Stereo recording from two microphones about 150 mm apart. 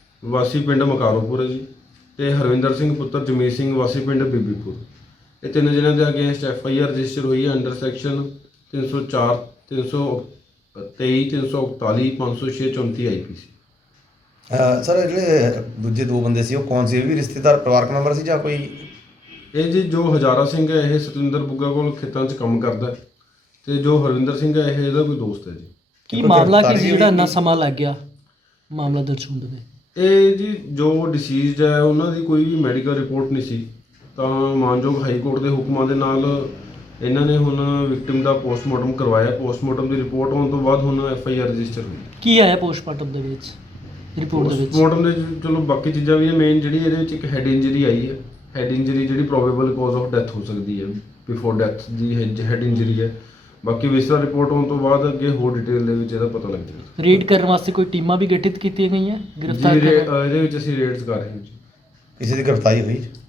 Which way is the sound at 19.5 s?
20° left (ahead or behind).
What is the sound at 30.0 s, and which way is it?
A man's voice, 20° left (ahead or behind).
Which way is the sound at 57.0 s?
40° right (ahead or behind).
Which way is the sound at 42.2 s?
45° right (ahead or behind).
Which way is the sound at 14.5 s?
90° right.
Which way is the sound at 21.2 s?
25° left (ahead or behind).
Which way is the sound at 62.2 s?
75° right (ahead or behind).